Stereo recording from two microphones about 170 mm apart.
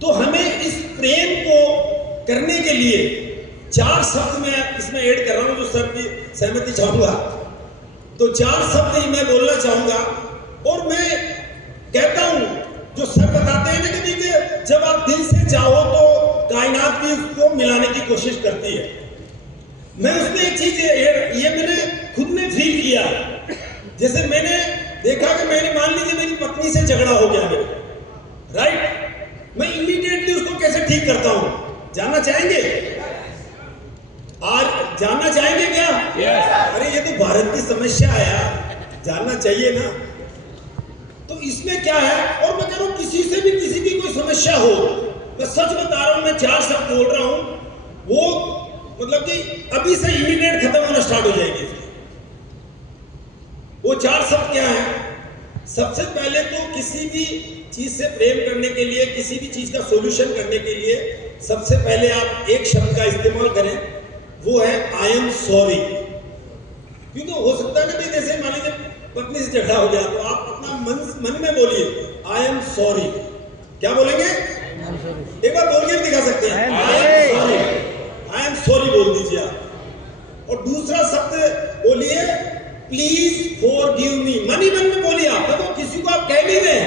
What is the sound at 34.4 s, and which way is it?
A man's voice, 75° left (ahead or behind).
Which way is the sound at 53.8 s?
75° left (ahead or behind).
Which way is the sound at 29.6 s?
70° left (ahead or behind).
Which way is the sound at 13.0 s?
75° left (ahead or behind).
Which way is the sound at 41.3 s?
75° left (ahead or behind).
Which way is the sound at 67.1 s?
65° left (ahead or behind).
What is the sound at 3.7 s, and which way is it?
Speech, 70° left (ahead or behind).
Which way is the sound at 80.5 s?
65° left (ahead or behind).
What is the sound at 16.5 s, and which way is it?
A man's voice, 70° left (ahead or behind).